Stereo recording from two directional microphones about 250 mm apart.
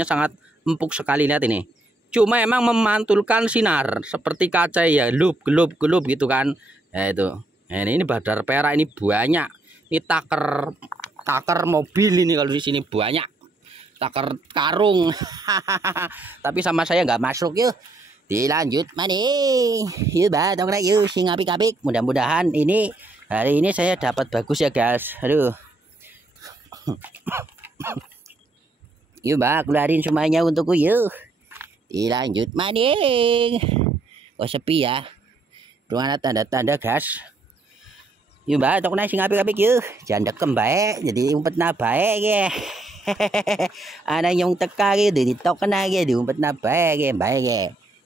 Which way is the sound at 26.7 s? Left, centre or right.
Centre.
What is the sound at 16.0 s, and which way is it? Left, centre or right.
Speech, centre.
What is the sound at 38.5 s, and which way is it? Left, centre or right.
Speech, centre.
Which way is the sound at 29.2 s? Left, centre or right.
Centre.